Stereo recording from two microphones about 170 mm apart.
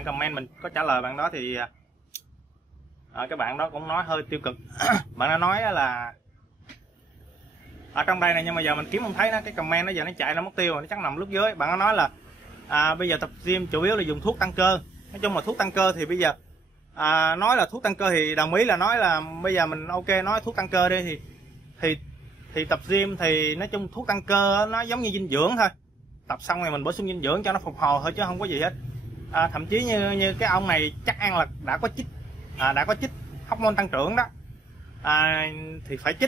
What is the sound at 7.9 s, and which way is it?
Speech, 15° left (ahead or behind).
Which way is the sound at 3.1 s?
15° left (ahead or behind).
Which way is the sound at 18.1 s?
15° left (ahead or behind).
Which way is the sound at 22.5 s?
20° left (ahead or behind).